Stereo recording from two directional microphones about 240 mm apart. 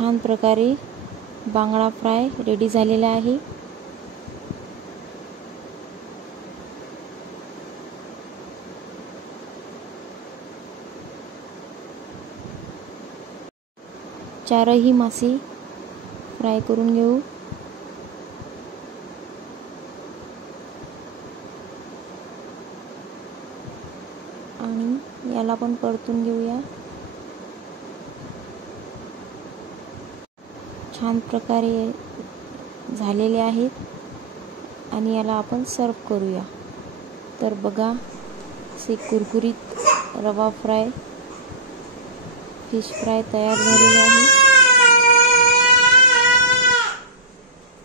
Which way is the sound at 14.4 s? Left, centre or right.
Right.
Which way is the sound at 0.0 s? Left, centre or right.
Right.